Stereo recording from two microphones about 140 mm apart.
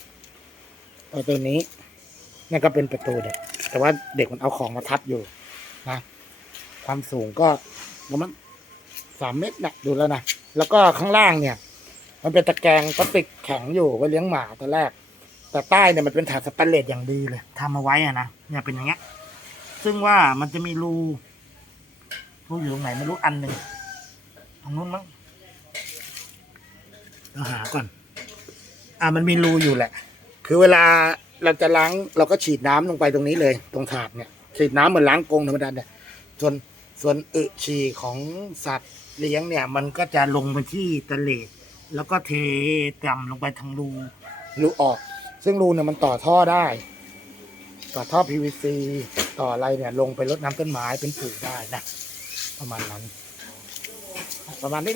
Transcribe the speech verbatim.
ประตูนี้นั่นก็เป็นประตูเด็กแต่ว่าเด็กมันเอาของมาทับอยู่นะความสูงก็ประมาณสามเมตรนะดูแล้วนะแล้วก็ข้างล่างเนี่ยมันเป็นตะแกรงพลาสติกแข็งอยู่ไว้เลี้ยงหมาตอนแรกแต่ใต้เนี่ยมันเป็นถาดสแตนเลสอย่างดีเลยทำมาไว้อะนะเนี่ยเป็นอย่างเงี้ยซึ่งว่ามันจะมีรูรูอยู่ตรงไหนไม่รู้อันหนึ่งตรงนู้นมั้งเราหาก่อนอ่ามันมีรูอยู่แหละคือเวลาเราจะล้างเราก็ฉีดน้ำลงไปตรงนี้เลยตรงถาดเนี่ยฉีดน้ำเหมือนล้างกรงธรรมดาเนี่ยส่วนส่วนอึฉี่ของสัตว์เลี้ยงเนี่ยมันก็จะลงไปที่ตะเลดแล้วก็เทต่ำลงไปทางรูรูออกซึ่งรูเนี่ยมันต่อท่อได้ต่อท่อ พี วี ซี ต่ออะไรเนี่ยลงไปรดน้ำต้นไม้เป็นปุ๋ยได้นะประมาณนั้นประมาณนี้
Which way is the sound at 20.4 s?
Centre (ahead or behind).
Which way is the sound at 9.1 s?
5° right (ahead or behind).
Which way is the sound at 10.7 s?
10° right (ahead or behind).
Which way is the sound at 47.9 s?
Centre (ahead or behind).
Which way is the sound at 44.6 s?
30° right (ahead or behind).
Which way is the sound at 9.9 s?
5° left (ahead or behind).